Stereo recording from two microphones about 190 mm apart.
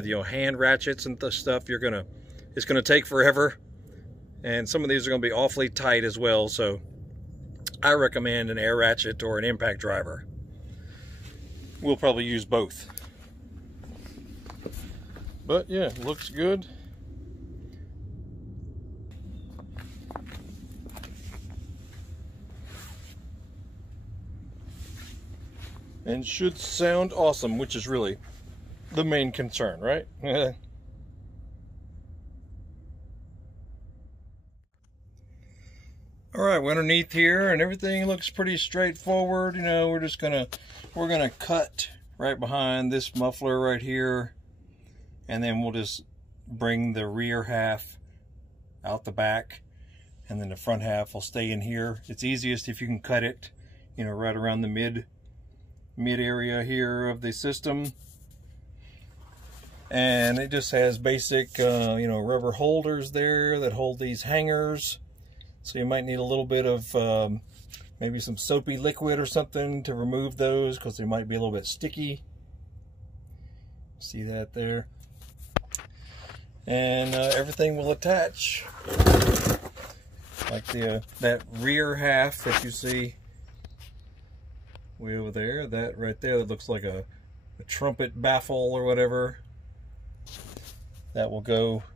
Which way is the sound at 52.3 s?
Centre (ahead or behind).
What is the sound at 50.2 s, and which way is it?
Speech, 5° left (ahead or behind).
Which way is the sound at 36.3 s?
Centre (ahead or behind).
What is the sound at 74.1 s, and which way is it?
Speech, 25° right (ahead or behind).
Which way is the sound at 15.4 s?
10° right (ahead or behind).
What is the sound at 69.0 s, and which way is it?
Speech, 25° right (ahead or behind).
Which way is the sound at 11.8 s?
5° right (ahead or behind).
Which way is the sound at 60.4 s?
25° right (ahead or behind).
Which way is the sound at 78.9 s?
Centre (ahead or behind).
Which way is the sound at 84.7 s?
25° right (ahead or behind).